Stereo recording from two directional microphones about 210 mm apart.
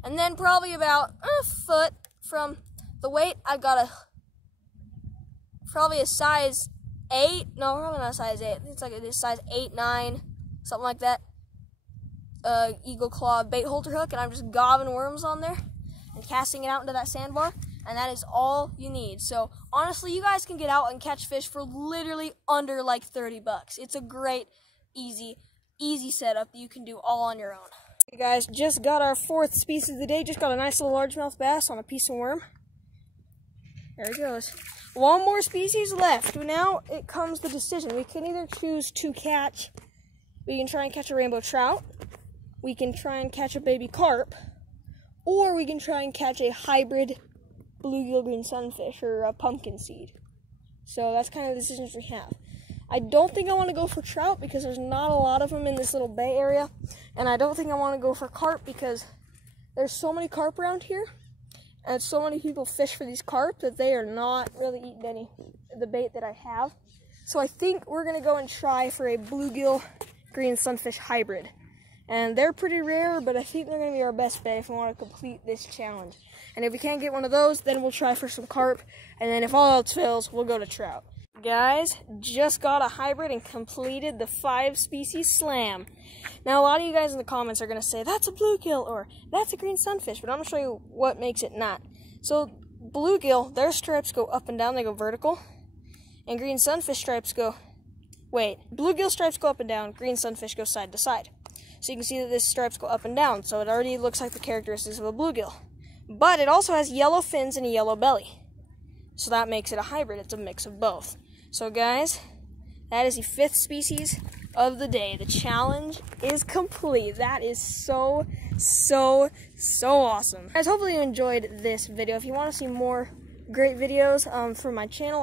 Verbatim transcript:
And then probably about a foot from the weight, I got a probably a size eight. No, probably not a size eight. I think it's like a size eight, nine, something like that. Uh, Eagle Claw bait holder hook, and I'm just gobbing worms on there and casting it out into that sandbar. And that is all you need. So honestly, you guys can get out and catch fish for literally under like thirty bucks. It's a great, easy, easy setup that you can do all on your own. Hey guys, just got our fourth species of the day. Just got a nice little largemouth bass on a piece of worm. There it goes. One more species left. Now it comes the decision. We can either choose to catch, we can try and catch a rainbow trout, we can try and catch a baby carp, or we can try and catch a hybrid bluegill green sunfish or a pumpkin seed. So that's kind of the decisions we have. I don't think I want to go for trout because there's not a lot of them in this little bay area. And I don't think I want to go for carp because there's so many carp around here. And so many people fish for these carp that they are not really eating any of the bait that I have. So I think we're going to go and try for a bluegill green sunfish hybrid. And they're pretty rare, but I think they're going to be our best bet if we want to complete this challenge. And if we can't get one of those, then we'll try for some carp. And then if all else fails, we'll go to trout. Guys, just got a hybrid and completed the five species slam. Now, a lot of you guys in the comments are going to say, that's a bluegill or that's a green sunfish. But I'm going to show you what makes it not. So, bluegill, their stripes go up and down. They go vertical. And green sunfish stripes go... Wait, bluegill stripes go up and down. Green sunfish go side to side. So you can see that this stripes go up and down, so it already looks like the characteristics of a bluegill. But it also has yellow fins and a yellow belly. So that makes it a hybrid. It's a mix of both. So guys, that is the fifth species of the day. The challenge is complete. That is so, so, so awesome. Guys, hopefully you enjoyed this video. If you want to see more great videos um, from my channel,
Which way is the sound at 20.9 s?
Centre (ahead or behind).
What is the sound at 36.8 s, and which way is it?
Speech, 10° right (ahead or behind).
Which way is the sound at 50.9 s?
25° right (ahead or behind).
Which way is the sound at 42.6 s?
35° right (ahead or behind).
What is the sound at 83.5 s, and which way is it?
A woman's voice, 5° left (ahead or behind).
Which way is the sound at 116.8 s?
20° right (ahead or behind).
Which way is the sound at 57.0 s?
20° right (ahead or behind).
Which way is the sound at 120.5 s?
20° right (ahead or behind).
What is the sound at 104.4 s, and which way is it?
Speech, centre (ahead or behind).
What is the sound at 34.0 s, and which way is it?
Speech, 5° left (ahead or behind).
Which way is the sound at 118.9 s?
5° right (ahead or behind).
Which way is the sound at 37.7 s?
25° right (ahead or behind).